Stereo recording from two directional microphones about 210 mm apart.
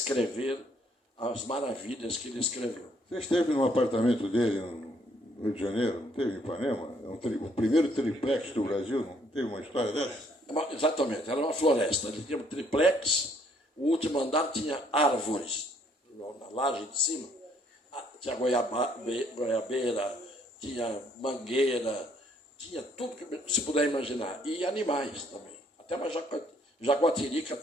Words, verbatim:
escrever as maravilhas que ele escreveu. Você esteve no apartamento dele no Rio de Janeiro, não teve em Ipanema? É um tri, o primeiro triplex do Brasil, não teve uma história dessa? Exatamente, era uma floresta. Ele tinha um triplex, o último andar tinha árvores, na laje de cima. Tinha goiabeira, tinha mangueira, tinha tudo que se puder imaginar. E animais também. Até uma jaguatirica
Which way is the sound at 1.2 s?
25° left (ahead or behind).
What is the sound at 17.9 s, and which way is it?
A man's voice, 25° left (ahead or behind).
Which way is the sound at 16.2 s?
25° left (ahead or behind).